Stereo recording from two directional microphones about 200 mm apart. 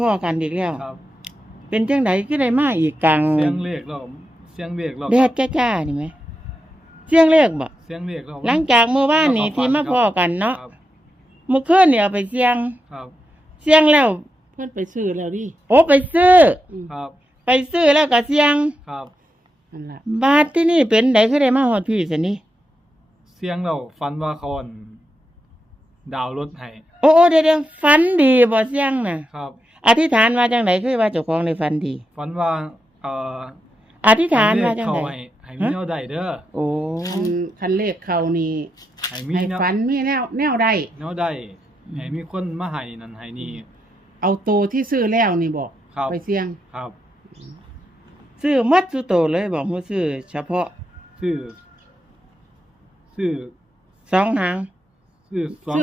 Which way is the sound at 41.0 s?
5° right (ahead or behind).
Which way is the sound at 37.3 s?
45° right (ahead or behind).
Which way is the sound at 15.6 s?
10° right (ahead or behind).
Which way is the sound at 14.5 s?
40° right (ahead or behind).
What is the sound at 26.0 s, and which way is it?
A man's voice, centre (ahead or behind).